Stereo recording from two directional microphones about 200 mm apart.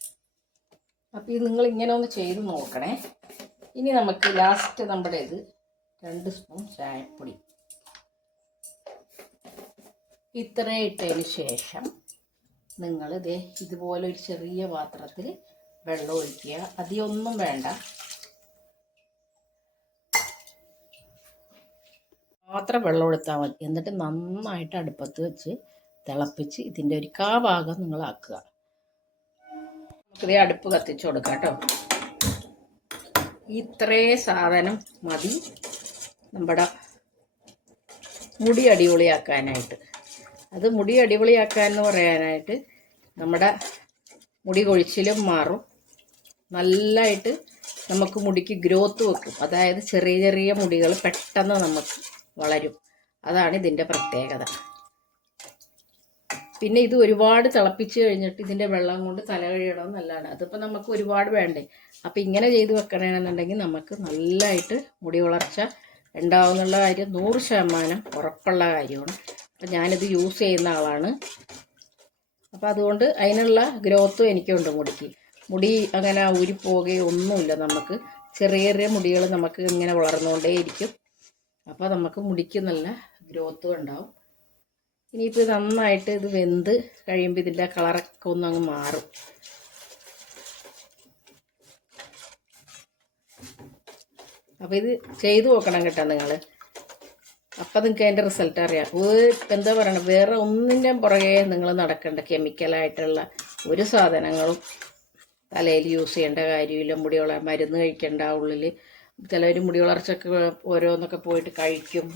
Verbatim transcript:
അപ്പോൾ ഇത് നിങ്ങൾ ഇങ്ങനെ ഒന്ന് ചെയ്ത് നോക്കണേ. ഇനി നമുക്ക് ലാസ്റ്റ് നമ്മുടെ ഇത് രണ്ട് സ്പൂൺ ചായപ്പൊടി ഇത്രയും ഇട്ടതിന് ശേഷം നിങ്ങൾ ഇതേ ഇതുപോലെ ഒരു ചെറിയ പാത്രത്തിൽ വെള്ളം ഒഴിക്കുക. അധികമൊന്നും വേണ്ട, മാത്രം വെള്ളം എടുത്താൽ മതി. എന്നിട്ട് നന്നായിട്ട് അടുപ്പത്ത് വെച്ച് തിളപ്പിച്ച് ഇതിൻ്റെ ഒരു കാ ഭാഗം നിങ്ങളാക്കുക. നമുക്കിതേ അടുപ്പ് കത്തിച്ച് കൊടുക്കാം കേട്ടോ. ഇത്രയും സാധനം മതി നമ്മുടെ മുടി അടിപൊളിയാക്കാനായിട്ട്. അത് മുടി അടിപൊളിയാക്കാനെന്ന് പറയാനായിട്ട് നമ്മുടെ മുടി കൊഴിച്ചിലും മാറും, നല്ലതായിട്ട് നമുക്ക് മുടിക്ക് ഗ്രോത്ത് വെക്കും. അതായത് ചെറിയ ചെറിയ മുടികൾ പെട്ടെന്ന് നമുക്ക് വളരും. അതാണ് ഇതിൻ്റെ പ്രത്യേകത. പിന്നെ ഇത് ഒരുപാട് തിളപ്പിച്ച് കഴിഞ്ഞിട്ട് ഇതിൻ്റെ വെള്ളം കൊണ്ട് തല കഴുകണം നല്ലതാണ്. അതിപ്പോൾ നമുക്ക് ഒരുപാട് വേണ്ടേ. അപ്പോൾ ഇങ്ങനെ ചെയ്ത് വെക്കണമെന്നുണ്ടെങ്കിൽ നമുക്ക് നല്ലതായിട്ട് മുടി വളർച്ച ഉണ്ടാവുന്നുള്ള കാര്യം നൂറ് ശതമാനം ഉറപ്പുള്ള കാര്യമാണ്. അപ്പം ഞാനിത് യൂസ് ചെയ്യുന്ന ആളാണ്. അപ്പോൾ അതുകൊണ്ട് അതിനുള്ള ഗ്രോത്തും എനിക്കുണ്ട് മുടിക്ക്. മുടി അങ്ങനെ ഊരിപ്പോകുകയോ ഒന്നുമില്ല. നമുക്ക് ചെറിയ ചെറിയ മുടികൾ നമുക്ക് ഇങ്ങനെ വളർന്നുകൊണ്ടേയിരിക്കും. അപ്പോൾ നമുക്ക് മുടിക്ക് നല്ല ഗ്രോത്തും ഉണ്ടാവും. ഇനിയിപ്പോൾ നന്നായിട്ട് ഇത് വെന്ത് കഴിയുമ്പോൾ ഇതിൻ്റെ കളറൊക്കെ ഒന്ന് അങ്ങ് മാറും. അപ്പോൾ ഇത് ചെയ്തു നോക്കണം കേട്ടോ നിങ്ങൾ. അപ്പം നിങ്ങൾക്ക് അതിൻ്റെ റിസൾട്ട് അറിയാം. എന്താ പറയണത്, വേറെ ഒന്നിൻ്റെ പുറകെ നിങ്ങൾ നടക്കേണ്ട. കെമിക്കലായിട്ടുള്ള ഒരു സാധനങ്ങളും തലയിൽ യൂസ് ചെയ്യേണ്ട കാര്യമില്ല. മുടി വളർ മരുന്ന് കഴിക്കേണ്ട. ഉള്ളിൽ ചിലവർ മുടി വളർച്ചയൊക്കെ ഓരോന്നൊക്കെ പോയിട്ട് കഴിക്കും.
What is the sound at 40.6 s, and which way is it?
Speech, 45° left (ahead or behind).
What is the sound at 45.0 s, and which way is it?
Speech, 40° left (ahead or behind).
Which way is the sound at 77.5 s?
45° left (ahead or behind).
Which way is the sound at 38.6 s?
45° left (ahead or behind).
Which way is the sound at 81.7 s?
50° left (ahead or behind).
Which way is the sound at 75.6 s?
45° left (ahead or behind).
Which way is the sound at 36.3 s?
50° left (ahead or behind).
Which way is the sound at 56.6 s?
45° left (ahead or behind).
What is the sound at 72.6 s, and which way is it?
Speech, 45° left (ahead or behind).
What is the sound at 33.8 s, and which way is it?
Speech, 60° left (ahead or behind).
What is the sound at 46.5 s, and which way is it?
Speech, 45° left (ahead or behind).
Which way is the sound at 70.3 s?
45° left (ahead or behind).